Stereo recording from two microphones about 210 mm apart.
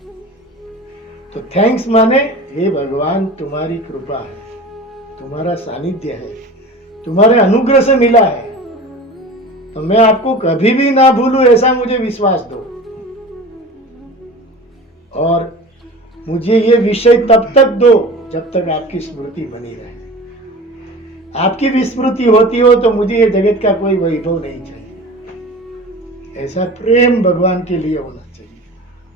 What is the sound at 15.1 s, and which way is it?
A man's voice, 30° left (ahead or behind).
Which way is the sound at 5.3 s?
30° left (ahead or behind).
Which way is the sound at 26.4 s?
30° left (ahead or behind).